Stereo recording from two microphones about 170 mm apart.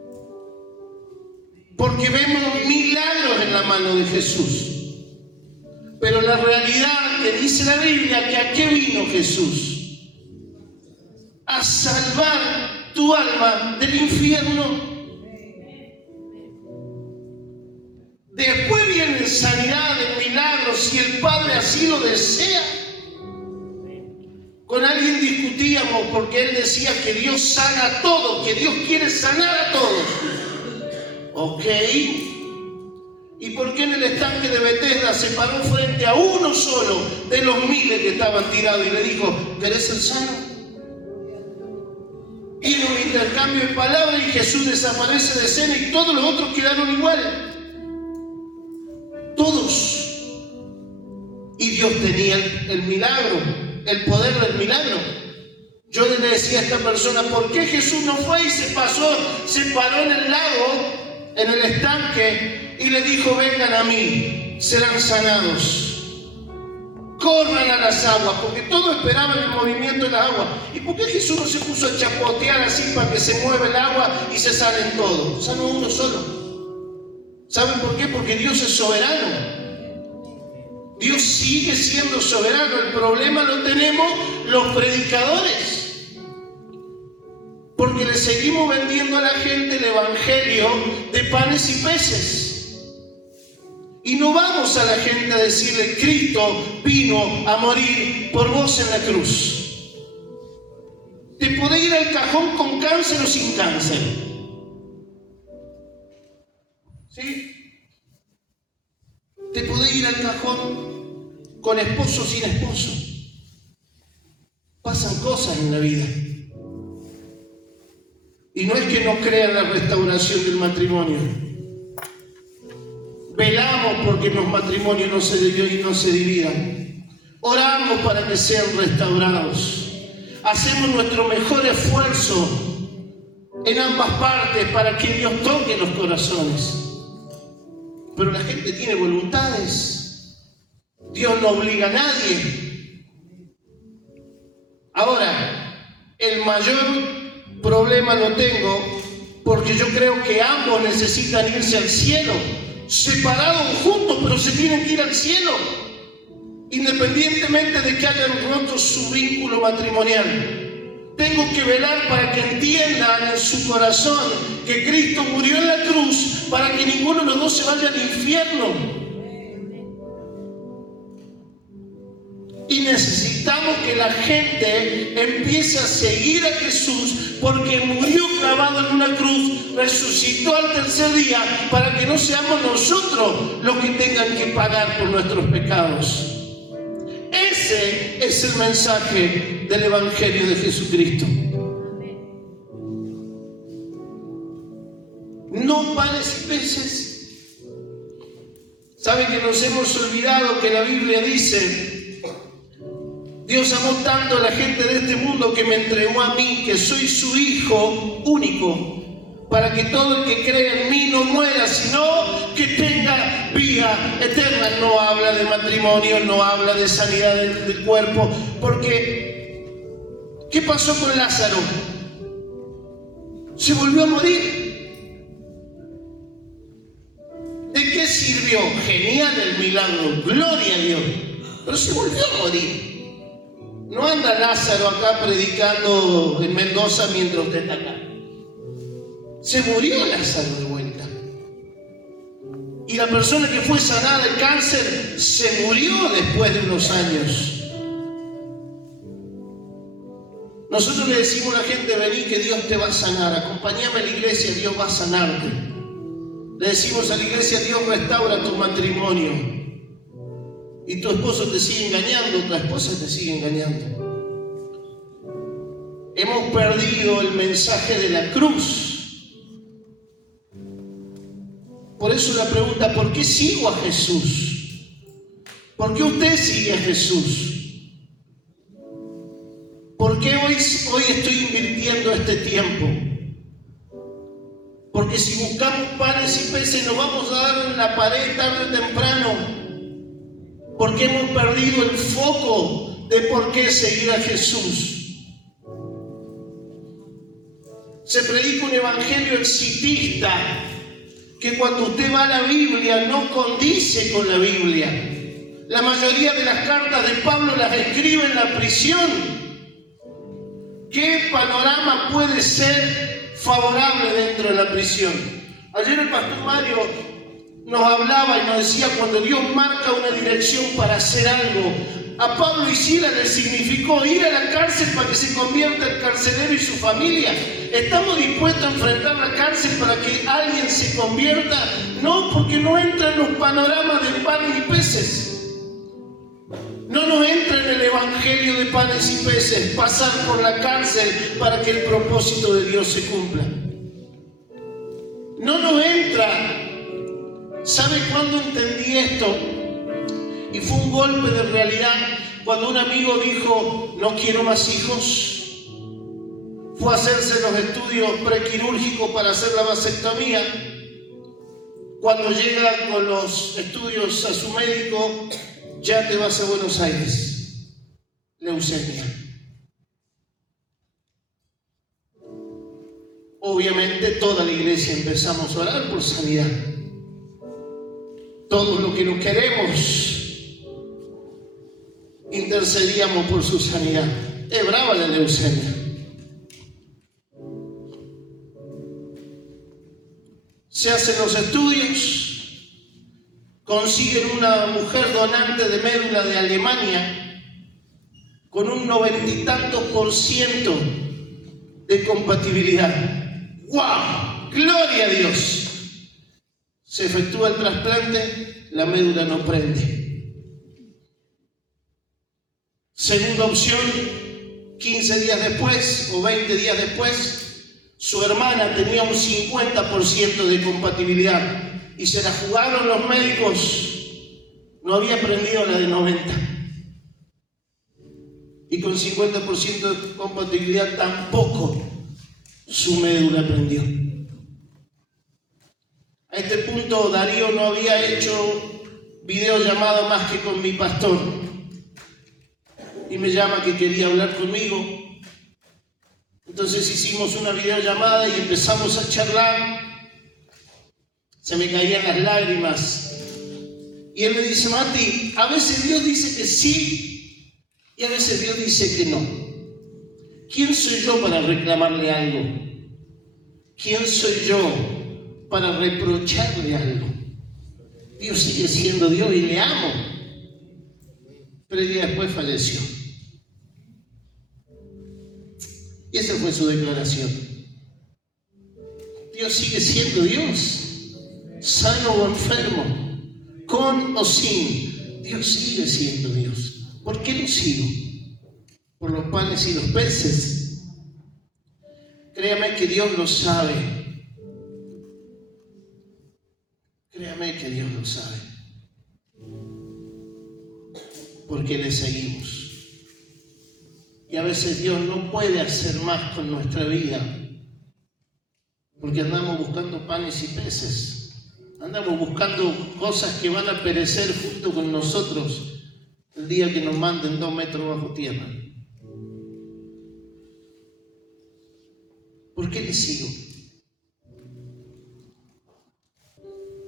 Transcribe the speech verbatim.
Porque vemos milagros en la mano de Jesús. Pero la realidad que dice la Biblia, que ¿a qué vino Jesús? A salvar tu alma del infierno. Después vienen sanidades, milagros, si el Padre así lo desea. Con alguien discutíamos porque él decía que Dios sana a todos, que Dios quiere sanar a todos. Ok. ¿Y por qué en el estanque de Betesda se paró frente a uno solo de los miles que estaban tirados y le dijo, ¿querés ser sano? Y hubo un intercambio de palabras y Jesús desaparece de escena y todos los otros quedaron igual. Todos. Y Dios tenía el, el milagro, el poder del milagro. Yo le decía a esta persona, ¿por qué Jesús no fue y se pasó, se paró en el lago, en el estanque, y le dijo, vengan a mí, serán sanados? Corran a las aguas, porque todos esperaban el movimiento de las aguas. ¿Y por qué Jesús no se puso a chapotear así para que se mueva el agua y se salen todos? Sanó uno solo. ¿Saben por qué? Porque Dios es soberano. Dios sigue siendo soberano. El problema lo tenemos los predicadores. Porque le seguimos vendiendo a la gente el evangelio de panes y peces. Y no vamos a la gente a decirle, Cristo vino a morir por vos en la cruz. Te podés ir al cajón con cáncer o sin cáncer. ¿Sí? Te podés ir al cajón con esposo o sin esposo. Pasan cosas en la vida. Y no es que no crean la restauración del matrimonio. Velamos porque los matrimonios no se, no se dividan. Oramos para que sean restaurados. Hacemos nuestro mejor esfuerzo en ambas partes para que Dios toque los corazones. Pero la gente tiene voluntades. Dios no obliga a nadie. Ahora, el mayor problema lo tengo porque yo creo que ambos necesitan irse al cielo. Separados juntos, pero se tienen que ir al cielo. Independientemente de que hayan roto su vínculo matrimonial. Tengo que velar para que entiendan en su corazón que Cristo murió en la cruz para que ninguno de los dos se vaya al infierno. Y necesitamos que la gente empiece a seguir a Jesús porque murió clavado en una cruz, resucitó al tercer día para que no seamos nosotros los que tengan que pagar por nuestros pecados. Ese es el mensaje del Evangelio de Jesucristo. No panes y peces. ¿Saben que nos hemos olvidado que la Biblia dice: Dios amó tanto a la gente de este mundo que me entregó a mí, que soy su Hijo único, para que todo el que cree en mí no muera, sino que tenga vida eterna? No habla de matrimonio, no habla de sanidad del, del cuerpo, porque ¿qué pasó con Lázaro? Se volvió a morir. ¿De qué sirvió? Genial el milagro, gloria a Dios, pero se volvió a morir. No anda Lázaro acá predicando en Mendoza mientras usted está acá. Se murió Lázaro de vuelta. Y la persona que fue sanada de cáncer se murió después de unos años. Nosotros le decimos a la gente: vení que Dios te va a sanar, acompáñame a la iglesia, Dios va a sanarte. Le decimos a la iglesia: Dios restaura tu matrimonio. Y tu esposo te sigue engañando, tu esposa te sigue engañando. Hemos perdido el mensaje de la cruz. Por eso la pregunta, ¿por qué sigo a Jesús? ¿Por qué usted sigue a Jesús? ¿Por qué hoy, hoy estoy invirtiendo este tiempo? Porque si buscamos panes y peces nos vamos a dar en la pared tarde o temprano. Porque hemos perdido el foco de por qué seguir a Jesús. Se predica un evangelio exitista que cuando usted va a la Biblia no condice con la Biblia. La mayoría de las cartas de Pablo las escribe en la prisión. ¿Qué panorama puede ser favorable dentro de la prisión? Ayer el pastor Mario nos hablaba y nos decía, cuando Dios marca una dirección para hacer algo, a Pablo y Silas le significó ir a la cárcel para que se convierta el carcelero y su familia. ¿Estamos dispuestos a enfrentar la cárcel para que alguien se convierta? No, porque no entra en los panoramas de panes y peces. No nos entra en el evangelio de panes y peces pasar por la cárcel para que el propósito de Dios se cumpla. No nos entra. ¿Sabe cuándo entendí esto? Y fue un golpe de realidad cuando un amigo dijo, no quiero más hijos. Fue a hacerse los estudios prequirúrgicos para hacer la vasectomía. Cuando llega con los estudios a su médico, ya te vas a Buenos Aires. Leucemia. Obviamente toda la iglesia empezamos a orar por sanidad. Todo lo que no queremos, intercedíamos por su sanidad. Es brava la leucemia. Se hacen los estudios, consiguen una mujer donante de médula de Alemania con un noventa y tantos por ciento de compatibilidad. ¡Wow! ¡Gloria a Dios! Se efectúa el trasplante, la médula no prende. Segunda opción, quince días después o veinte días después, su hermana tenía un cincuenta por ciento de compatibilidad y se la jugaron los médicos, no había prendido la de noventa. Y con cincuenta por ciento de compatibilidad tampoco su médula prendió. A este punto Darío no había hecho videollamada más que con mi pastor. Y me llama que quería hablar conmigo. Entonces hicimos una videollamada y empezamos a charlar. Se me caían las lágrimas. Y él me dice, Mati, a veces Dios dice que sí y a veces Dios dice que no. ¿Quién soy yo para reclamarle algo? ¿Quién soy yo para reprocharle algo? Dios sigue siendo Dios y le amo. Pero el día después falleció. Y esa fue su declaración. Dios sigue siendo Dios, sano o enfermo, con o sin. Dios sigue siendo Dios. ¿Por qué lo sigo? ¿Por los panes y los peces? Créame que Dios lo sabe. Créame que Dios lo sabe. Porque le seguimos. Y a veces Dios no puede hacer más con nuestra vida. Porque andamos buscando panes y peces. Andamos buscando cosas que van a perecer junto con nosotros el día que nos manden dos metros bajo tierra. ¿Por qué le sigo?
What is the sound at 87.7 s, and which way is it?
A man's voice, 30° right (ahead or behind).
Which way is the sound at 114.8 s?
30° right (ahead or behind).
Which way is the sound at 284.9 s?
30° right (ahead or behind).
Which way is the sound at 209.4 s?
30° right (ahead or behind).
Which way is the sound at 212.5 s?
30° right (ahead or behind).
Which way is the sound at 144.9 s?
30° right (ahead or behind).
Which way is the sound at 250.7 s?
30° right (ahead or behind).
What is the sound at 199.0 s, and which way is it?
A man's voice, 30° right (ahead or behind).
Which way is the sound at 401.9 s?
30° right (ahead or behind).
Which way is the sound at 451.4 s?
30° right (ahead or behind).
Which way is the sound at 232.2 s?
30° right (ahead or behind).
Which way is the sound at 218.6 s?
30° right (ahead or behind).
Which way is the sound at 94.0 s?
30° right (ahead or behind).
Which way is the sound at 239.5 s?
30° right (ahead or behind).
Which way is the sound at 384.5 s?
30° right (ahead or behind).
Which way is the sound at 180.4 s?
30° right (ahead or behind).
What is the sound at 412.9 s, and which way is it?
A man's voice, 30° right (ahead or behind).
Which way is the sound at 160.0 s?
30° right (ahead or behind).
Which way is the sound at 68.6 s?
30° right (ahead or behind).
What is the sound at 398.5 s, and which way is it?
A man's voice, 30° right (ahead or behind).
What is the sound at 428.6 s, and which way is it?
A man's voice, 30° right (ahead or behind).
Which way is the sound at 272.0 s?
30° right (ahead or behind).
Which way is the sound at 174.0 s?
30° right (ahead or behind).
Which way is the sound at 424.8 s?
30° right (ahead or behind).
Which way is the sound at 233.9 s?
30° right (ahead or behind).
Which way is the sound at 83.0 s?
30° right (ahead or behind).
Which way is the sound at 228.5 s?
30° right (ahead or behind).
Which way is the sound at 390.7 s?
30° right (ahead or behind).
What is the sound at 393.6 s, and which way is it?
A man's voice, 30° right (ahead or behind).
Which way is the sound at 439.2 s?
30° right (ahead or behind).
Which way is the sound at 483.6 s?
30° right (ahead or behind).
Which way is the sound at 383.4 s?
30° right (ahead or behind).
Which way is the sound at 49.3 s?
30° right (ahead or behind).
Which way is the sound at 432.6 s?
30° right (ahead or behind).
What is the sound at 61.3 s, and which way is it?
A man's voice, 30° right (ahead or behind).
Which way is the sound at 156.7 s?
30° right (ahead or behind).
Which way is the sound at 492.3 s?
30° right (ahead or behind).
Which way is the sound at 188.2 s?
30° right (ahead or behind).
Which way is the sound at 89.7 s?
30° right (ahead or behind).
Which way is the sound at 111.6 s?
30° right (ahead or behind).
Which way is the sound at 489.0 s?
30° right (ahead or behind).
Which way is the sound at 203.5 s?
30° right (ahead or behind).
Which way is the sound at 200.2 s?
30° right (ahead or behind).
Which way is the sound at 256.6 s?
30° right (ahead or behind).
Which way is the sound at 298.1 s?
30° right (ahead or behind).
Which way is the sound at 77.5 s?
30° right (ahead or behind).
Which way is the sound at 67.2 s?
30° right (ahead or behind).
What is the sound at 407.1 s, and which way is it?
A man's voice, 30° right (ahead or behind).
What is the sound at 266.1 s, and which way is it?
A man's voice, 30° right (ahead or behind).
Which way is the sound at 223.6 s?
30° right (ahead or behind).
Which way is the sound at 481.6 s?
30° right (ahead or behind).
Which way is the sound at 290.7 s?
30° right (ahead or behind).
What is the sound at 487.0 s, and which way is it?
A man's voice, 30° right (ahead or behind).